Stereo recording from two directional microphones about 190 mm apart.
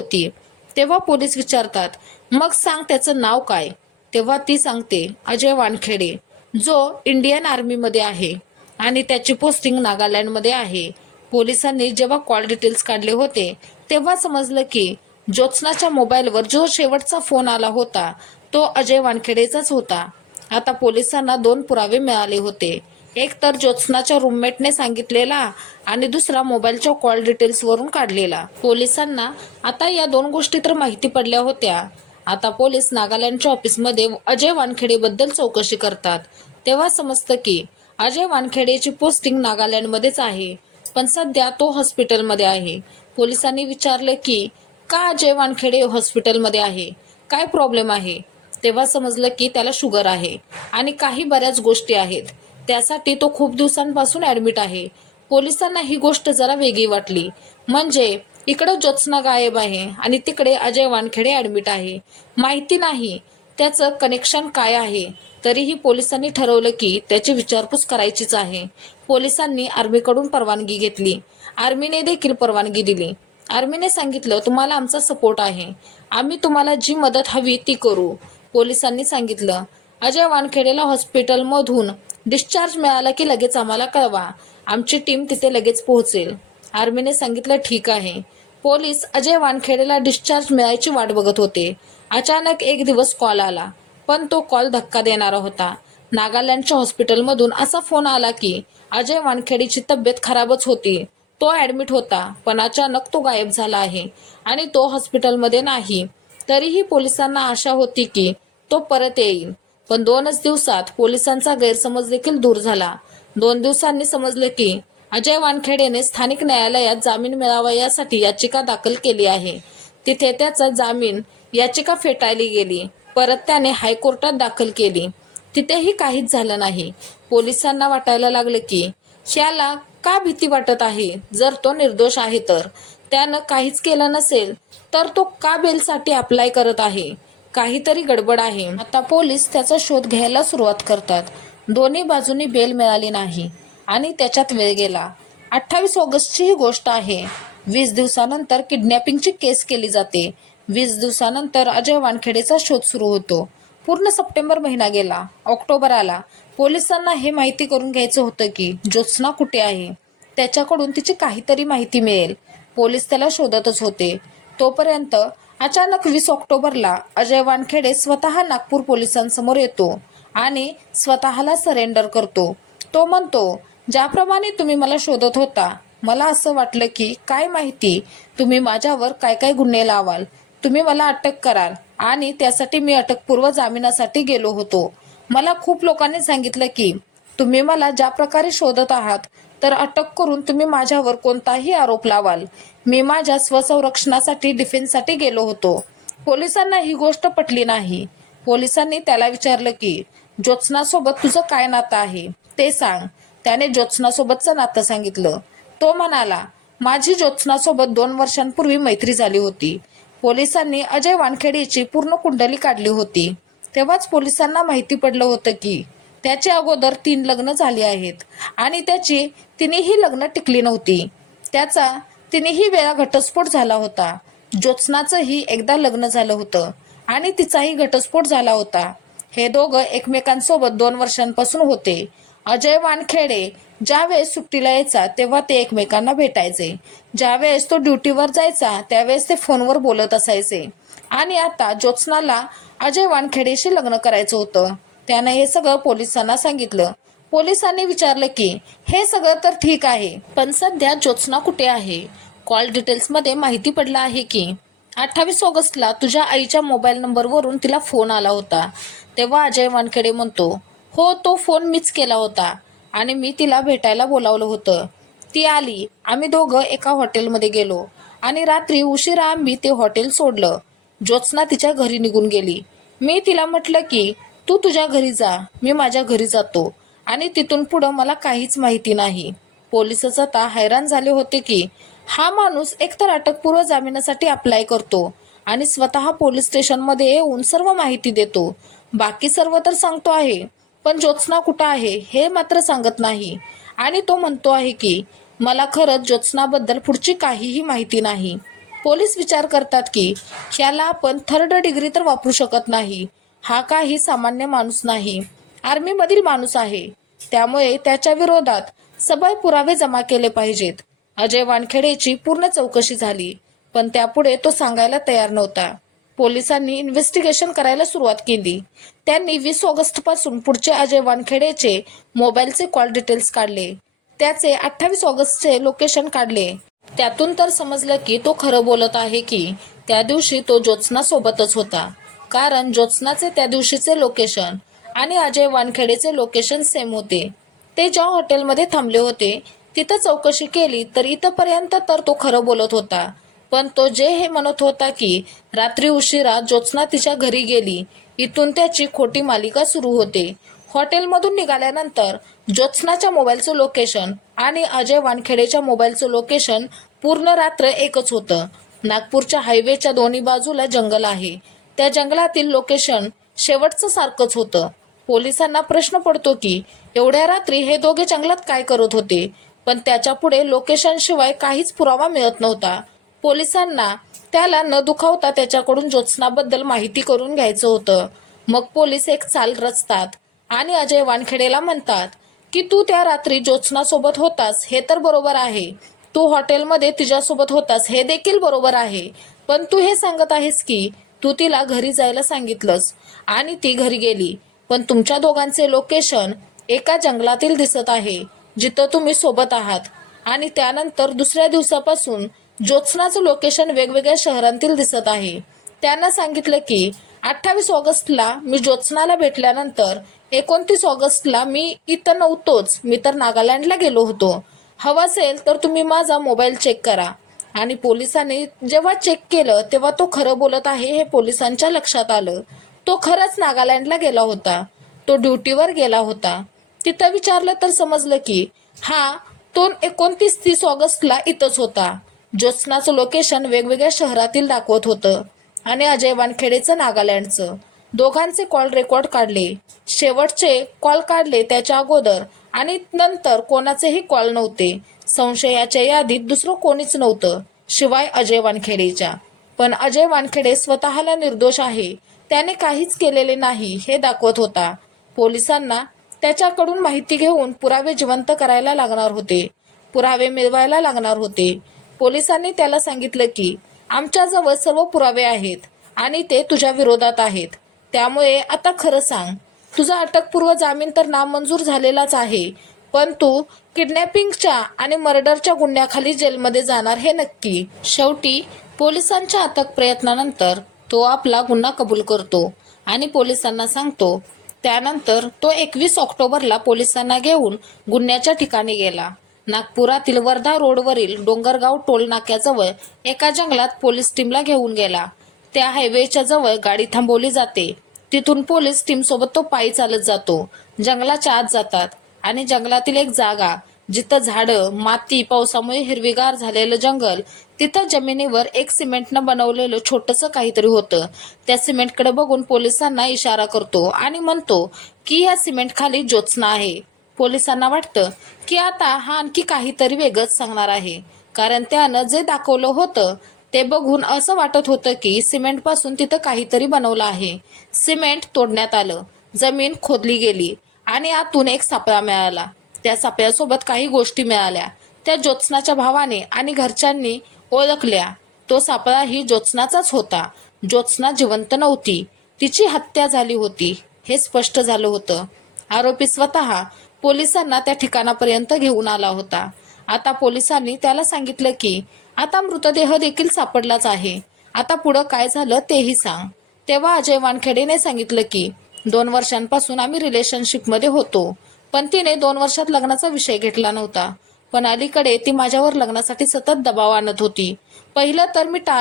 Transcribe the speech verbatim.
होती. तेव्हा पोलीस विचारतात, मग सांग त्याचं नाव काय? तेव्हा ती सांगते, अजय वानखेडे, जो इंडियन आर्मीमध्ये आहे आणि त्याची पोस्टिंग नागालँडमध्ये आहे. पोलिसांनी जेव्हा कॉल डिटेल्स काढले होते तेव्हा समजलं की ज्योत्स्नाच्या मोबाईलवर जो शेवटचा फोन आला होता तो अजय वानखेडेचाच होता. आता पोलिसांना दोन पुरावे मिळाले होते. एक तर ज्योत्स्नाच्या रूममेटने सांगितलेला आणि दुसरा मोबाईलच्या कॉल डिटेल्स वरून काढलेला. पोलिसांना आता या दोन गोष्टी तर माहिती पडल्या होत्या. आता पोलीस नागालँडच्या ऑफिसमध्ये अजय वानखेडे बद्दल चौकशी करतात. तेव्हा समजतं की अजय वानखेडेची पोस्टिंग नागालँडमध्येच आहे, पण सध्या तो हॉस्पिटलमध्ये आहे. पोलिसांनी विचारले की का अजय वानखेडे हॉस्पिटलमध्ये आहे, काय प्रॉब्लेम आहे? तेव्हा समजलं की त्याला शुगर आहे आणि काही बऱ्याच गोष्टी आहेत, त्यासाठी तो खूप दिवसांपासून ऍडमिट आहे. पोलिसांना ही गोष्ट जरा वेगळी वाटली. म्हणजे इकडे ज्योत्स्ना गायब आहे आणि तिकडे अजय वानखेडे ऍडमिट आहे. माहिती नाही त्याचं कनेक्शन काय आहे. तरीही पोलिसांनी ठरवलं की त्याची विचारपूस करायचीच आहे. पोलिसांनी आर्मीकडून परवानगी घेतली. आर्मीने देखील परवानगी दिली. आर्मीने सांगितलं, तुम्हाला आमचा सपोर्ट आहे, आम्ही तुम्हाला जी मदत हवी ती करू. पोलिसांनी सांगितलं, अजय वानखेडेला हॉस्पिटलमधून डिस्चार्ज मिळाला की लगेच आम्हाला कळवा, आमची टीम तिथे लगेच पोहोचेल. आर्मीने सांगितलं, ठीक आहे. पोलीस अजय वानखेडेला डिस्चार्ज मिळायची वाट बघत होते. अचानक एक दिवस कॉल आला, पण तो कॉल धक्का देणारा होता. नागालँडच्या हॉस्पिटलमधून असा फोन आला की अजय वानखेडेची तब्येत खराबच होती, तो ऍडमिट होता, पण अचानक तो गायब झाला आहे आणि तो हॉस्पिटलमध्ये नाही. तरीही पोलिसांना आशा होती की तो परत येईल. पण दोनच दिवसात पोलिसांचा गैरसमज देखील दूर झाला. दोन दिवसांनी समजलं की अजय वानखेडेने स्थानिक न्यायालयात जामीन मिळावा यासाठी याचिका दाखल केली आहे. तिथे त्याचा जामीन याचिका फेटाळली गेली. परत त्याने हायकोर्टात दाखल केली. तिथेही काहीच झालं नाही. पोलिसांना वाटायला लागलं की ह्याला का भीती वाटत आहे? जर तो निर्दोष आहे तर त्यानं काहीच केलं नसेल तर तो का बेलसाठी अप्लाय करत आहे? काहीतरी गडबड आहे. आता पोलीस त्याचा शोध घ्यायला सुरुवात करतात. दोन्ही बाजूनी बेल मिळाली नाही आणि त्याच्यात वेळ गेला. अठ्ठावीस ऑगस्टची ही गोष्ट आहे. वीस दिवसानंतर किडनॅपिंगची केस केली जाते. वीस दिवसानंतर अजय वानखेडेचा शोध सुरू होतो. पूर्ण सप्टेंबर महिना गेला. ऑक्टोबर आला. पोलिसांना हे माहिती करून घ्यायचं होतं की ज्योत्स्ना कुठे आहे, त्याच्याकडून तिची काहीतरी माहिती मिळेल. पोलीस त्याला शोधतच होते. तोपर्यंत अचानक वीस ऑक्टोबरला अजय वानखेडे स्वतः नागपूर पोलिसांसमोर येतो आणि स्वतःला सरेंडर करतो. तो म्हणतो, ज्याप्रमाणे तुम्ही मला शोधत होता, मला असं वाटलं की काय माहिती तुम्ही माझ्यावर काय काय गुन्हे लावाल, तुम्ही मला अटक कराल आणि त्यासाठी मी अटकपूर्व जामिनासाठी गेलो होतो. मला खूप लोकांनी सांगितलं की तुम्ही मला ज्या प्रकारे शोधत आहात तर अटक करून तुम्ही माझ्यावर कोणताही आरोप लावाल. मी माझ्या स्वसंरक्षणासाठी डिफेन्ससाठी गेलो होतो. पोलिसांना ही गोष्ट पटली नाही. पोलिसांनी त्याला विचारलं की ज्योत्स्नासोबत तुझं काय नातं आहे ते सांग. त्याने ज्योत्स्नासोबतचं नातं सांगितलं. तो म्हणाला, माझी ज्योत्स्नासोबत दोन वर्षांपूर्वी मैत्री झाली होती. पोलिसांनी अजय वानखेडेची पूर्ण कुंडली काढली होती. तेव्हाच पोलिसांना माहिती पडलं होतं की त्याची अगोदर तीन लग्न झाली आहेत आणि त्याची तिन्ही लग्न टिकली नव्हती. त्याचा तिन्ही वेळा घटस्फोट झाला होता. ज्योत्स्नाचंही एकदा लग्न झालं होतं आणि तिचाही घटस्फोट झाला होता. हे दोघं एकमेकांसोबत दोन वर्षांपासून होते. अजय वानखेडे ज्यावेळेस सुट्टीला यायचा तेव्हा ते एकमेकांना भेटायचे. ज्यावेळेस तो ड्युटीवर जायचा त्यावेळेस ते फोनवर बोलत असायचे. आणि आता ज्योत्स्नाला अजय वानखेडेशी लग्न करायचं होतं. त्यानं हे सगळं पोलिसांना सांगितलं. पोलिसांनी विचारलं की हे सगळं तर ठीक आहे, पण सध्या ज्योत्स्ना कुठे आहे? कॉल डिटेल्समध्ये माहिती पडलं आहे की अठ्ठावीस ऑगस्टला तुझ्या आईच्या मोबाईल नंबरवरून तिला फोन आला होता. तेव्हा अजय वानखेडे म्हणतो, हो, तो फोन मीच केला होता आणि मी तिला भेटायला बोलावलं होतं. ती आली. आम्ही दोघं एका हॉटेलमध्ये गेलो आणि रात्री उशिरा आम्ही ते हॉटेल सोडलं. ज्योत्स्ना तिच्या घरी निघून गेली. मी तिला म्हटलं की तू तुझ्या घरी जा, मी माझ्या घरी जातो आणि तिथून पुढं मला काहीच माहिती नाही. पोलिसच आता हैराण झाले होते की हा माणूस एकतर अटकपूर्व जामिनासाठी अप्लाय करतो आणि स्वतः पोलीस स्टेशनमध्ये येऊन सर्व माहिती देतो. बाकी सर्व तर सांगतो आहे, पण ज्योत्स्ना कुठं आहे हे मात्र सांगत नाही. आणि तो म्हणतो आहे की मला खरंच ज्योत्स्नाबद्दल पुढची काहीही माहिती नाही. पोलीस विचार करतात की ह्याला आपण थर्ड डिग्री तर वापरू शकत नाही, हा काही सामान्य माणूस नाही, आर्मीमधील माणूस आहे. त्यामुळे त्याच्या विरोधात सबळ पुरावे जमा केले पाहिजेत. अजय वानखेडेची पूर्ण चौकशी झाली, पण त्यापुढे तो सांगायला तयार नव्हता. पोलिसांनी इन्व्हेस्टिगेशन करायला सुरुवात केली. त्यांनी वीस ऑगस्ट पासून पुढचे अजय वानखेडेचे मोबाईलचे कॉल डिटेल्स काढले. त्याचे अठ्ठावीस ऑगस्टचे लोकेशन काढले. त्यातून तर समजलं की तो खरं बोलत आहे की त्या दिवशी तो ज्योत्स्ना सोबतच होता. कारण ज्योत्स्नाचे त्या दिवशीचे लोकेशन आणि अजय वानखेडेचे लोकेशन सेम होते. ते ज्या हॉटेलमध्ये थांबले होते तिथं चौकशी केली तर इथपर्यंत तर तो खरं बोलत होता. पण तो जे हे म्हणत होता की रात्री उशिरा ज्योत्स्ना तिच्या घरी गेली, इथून त्याची खोटी मालिका सुरू होते. हॉटेलमधून निघाल्यानंतर ज्योत्स्नाच्या मोबाईलचं लोकेशन आणि अजय वानखेडेच्या मोबाईलचं लोकेशन पूर्ण रात्र एकच होतं. नागपूरच्या हायवेच्या दोन्ही बाजूला जंगल आहे. त्या जंगलातील लोकेशन शेवटचं सारखंच होतं. पोलिसांना प्रश्न पडतो की एवढ्या रात्री हे दोघे जंगलात काय करत होते, पण त्याच्या पुढे लोकेशन शिवाय काहीच पुरावा मिळत नव्हता. पोलिसांना त्याला न दुखावता त्याच्याकडून ज्योत्स्नाबद्दल माहिती करून घ्यायचं होतं. मग पोलीस एक चाल रचतात आणि अजय वानखेडेला म्हणतात की तू त्या रात्री ज्योत्स्ना सोबत होतास हे तर बरोबर आहे, तू हॉटेलमध्ये तिच्यासोबत होतास हे देखील बरोबर आहे, पण तू हे सांगत आहेस की तू तिला घरी जायला सांगितलंस आणि ती घरी गेली. पण तुमच्या दोघांचे लोकेशन एका जंगलातील दिसत आहे जिथं तुम्ही सोबत आहात. आणि त्यानंतर दुसऱ्या दिवसापासून ज्योत्स्नाचं लोकेशन वेगवेगळ्या शहरांतील दिसत आहे. त्यांना सांगितलं की अठ्ठावीस ऑगस्टला मी ज्योत्स्नाला भेटल्यानंतर एकोणतीस ऑगस्टला मी इथं नव्हतोच, मी तर नागालँडला गेलो होतो. हवं असेल तर तुम्ही माझा मोबाईल चेक करा. आणि पोलिसांनी जेव्हा चेक केलं तेव्हा तो खरं बोलत आहे हे पोलिसांच्या लक्षात आलं. तो खरंच नागालँडला गेला होता. तो ड्युटीवर गेला होता. तिथं विचारलं तर समजलं की हा तो एकोणतीस तीस ऑगस्टला इथंच होता. ज्योत्स्नाचं लोकेशन वेगवेगळ्या शहरातील दाखवत होतं आणि अजय वानखेडेचं नागालँडचं. दोघांचे कॉल रेकॉर्ड काढले. शेवटचे कॉल काढले त्याच्या अगोदर आणि नंतर कोणाचेही कॉल नव्हते. संशयाच्या यादीत दुसरं कोणीच नव्हतं शिवाय अजय वानखेडेच्या. पण अजय वानखेडे स्वतःला निर्दोष आहे, त्याने काहीच केलेले नाही हे दाखवत होता. पोलिसांना त्याच्याकडून माहिती घेऊन पुरावे जिवंत करायला लागणार होते, पुरावे मिळवायला लागणार होते. पोलिसांनी त्याला सांगितलं की आमच्याजवळ सर्व पुरावे आहेत आणि ते तुझ्या विरोधात आहेत. त्यामुळे आता खरं सांग, तुझा अटकपूर्व जामीन तर नामंजूर झालेलाच आहे, पण तू किडनॅपिंगच्या आणि मर्डरच्या गुन्ह्याखाली जेलमध्ये जाणार हे नक्की. शेवटी पोलिसांच्या अथक प्रयत्नानंतर तो आपला गुन्हा कबूल करतो आणि पोलिसांना सांगतो. त्यानंतर तो एकवीस ऑक्टोबरला पोलिसांना घेऊन गुन्ह्याच्या ठिकाणी गेला. नागपुरातील वर्धा रोडवरील डोंगरगाव टोल नाक्याजवळ एका जंगलात पोलीस टीमला घेऊन गेला. त्या हायवेच्या जवळ गाडी थांबवली जाते. तिथून पोलीस टीम सोबत तो पायी चालत जातो. जंगलाच्या आत जातात आणि जंगलातील एक जागा जिथं झाडं, माती, पावसामुळे हिरवीगार झालेलं जंगल, तिथं जमिनीवर एक सिमेंटनं बनवलेलं छोटंसं काहीतरी होतं. त्या सिमेंटकडे बघून पोलिसांना इशारा करतो आणि म्हणतो की या सिमेंट खाली ज्योत्स्ना आहे. पोलिसांना वाटतं की आता हा आणखी काहीतरी वेगळंच सांगणार आहे, कारण त्यानं जे दाखवलं होतं ते बघून असं वाटत होतं की सिमेंट पासून तिथं काहीतरी बनवलं आहे. सिमेंट तोडण्यात आलं, जमीन खोदली गेली आणि आतून एक सापळा मिळाला. त्या सापळ्यासोबत काही गोष्टी मिळाल्या. त्या ज्योत्स्नाच्या भावाने आणि घरच्यांनी ओळखल्या. तो सापळा ही ज्योत्स्नाचाच होता. ज्योत्स्ना जिवंत नव्हती, तिची हत्या झाली होती हे स्पष्ट झालं होतं. आरोपी स्वतः पोलिसांना त्या ठिकाणापर्यंत घेऊन आला होता. आता पोलिसांनी त्याला सांगितलं की आता मृतदेह देखील सापडलाच आहे, आता पुढं काय झालं तेही सांग. तेव्हा अजय वानखेडेने सांगितलं की दोन वर्षांपासून आम्ही रिलेशनशिपमध्ये होतो, पण तिने दोन वर्षात लग्नाचा विषय घेतला नव्हता. पण अलीकडे ती माझ्यावर लग्नासाठी सतत दबाव आणत होती. पहिलं तर मी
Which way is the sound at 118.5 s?
25° left (ahead or behind).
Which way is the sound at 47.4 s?
30° left (ahead or behind).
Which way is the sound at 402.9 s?
25° left (ahead or behind).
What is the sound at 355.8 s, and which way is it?
A woman's voice, 30° left (ahead or behind).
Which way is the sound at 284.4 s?
30° left (ahead or behind).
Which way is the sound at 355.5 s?
20° left (ahead or behind).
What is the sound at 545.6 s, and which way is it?
A woman's voice, 30° left (ahead or behind).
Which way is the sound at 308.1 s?
30° left (ahead or behind).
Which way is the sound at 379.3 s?
30° left (ahead or behind).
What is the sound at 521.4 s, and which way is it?
A woman's voice, 30° left (ahead or behind).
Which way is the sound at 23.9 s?
35° left (ahead or behind).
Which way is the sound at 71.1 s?
30° left (ahead or behind).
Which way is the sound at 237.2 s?
30° left (ahead or behind).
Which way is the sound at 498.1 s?
30° left (ahead or behind).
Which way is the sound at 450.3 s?
30° left (ahead or behind).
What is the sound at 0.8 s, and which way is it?
A woman's voice, 35° left (ahead or behind).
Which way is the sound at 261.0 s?
30° left (ahead or behind).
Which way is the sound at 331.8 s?
30° left (ahead or behind).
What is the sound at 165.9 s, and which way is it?
A woman's voice, 30° left (ahead or behind).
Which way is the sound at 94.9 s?
30° left (ahead or behind).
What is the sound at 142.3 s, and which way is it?
A woman's voice, 30° left (ahead or behind).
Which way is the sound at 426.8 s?
30° left (ahead or behind).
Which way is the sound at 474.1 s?
25° left (ahead or behind).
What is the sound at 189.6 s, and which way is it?
A woman's voice, 30° left (ahead or behind).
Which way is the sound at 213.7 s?
30° left (ahead or behind).